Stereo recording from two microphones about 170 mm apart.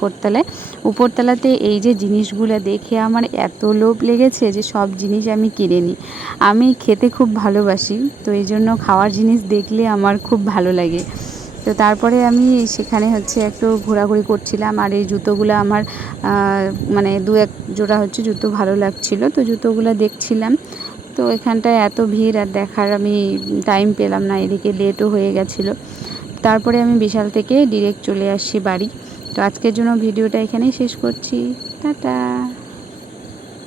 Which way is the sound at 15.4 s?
10° right (ahead or behind).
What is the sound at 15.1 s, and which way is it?
Speech, 10° left (ahead or behind).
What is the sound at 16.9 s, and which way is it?
Speech, 15° right (ahead or behind).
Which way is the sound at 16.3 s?
5° left (ahead or behind).